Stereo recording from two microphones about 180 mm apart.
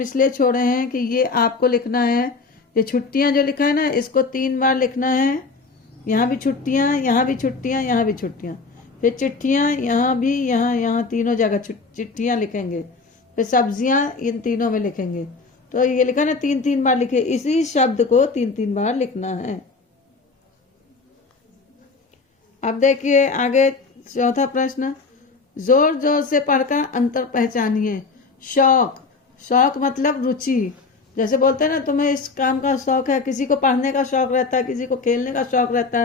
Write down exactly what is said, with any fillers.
इसलिए छोड़े हैं कि ये आपको लिखना है, ये छुट्टियां जो लिखा है ना इसको तीन बार लिखना है। यहाँ भी छुट्टियां, यहाँ भी छुट्टियां, यहाँ भी छुट्टियां, फिर चिट्ठियां, यहाँ भी, यहाँ यहाँ तीनों जगह चिट्ठियां लिखेंगे। फिर सब्जियां इन तीनों में लिखेंगे। तो ये लिखा ना तीन तीन बार लिखे, इसी शब्द को तीन तीन बार लिखना है। अब देखिए आगे चौथा प्रश्न, जोर जोर से पढ़कर अंतर पहचानिए। शौक, शौक मतलब रुचि। जैसे बोलते हैं ना तुम्हें इस काम का शौक है, किसी को पढ़ने का शौक रहता है, किसी को खेलने का शौक रहता है,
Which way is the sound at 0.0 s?
45° left (ahead or behind).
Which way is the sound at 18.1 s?
40° left (ahead or behind).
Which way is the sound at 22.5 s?
40° left (ahead or behind).